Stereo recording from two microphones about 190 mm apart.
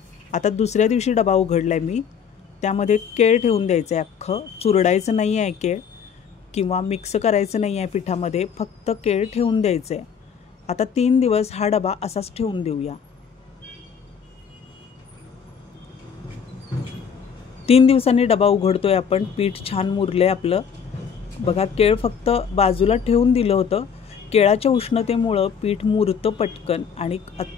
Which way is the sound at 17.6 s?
30° left (ahead or behind).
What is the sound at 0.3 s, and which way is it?
Speech, 40° left (ahead or behind).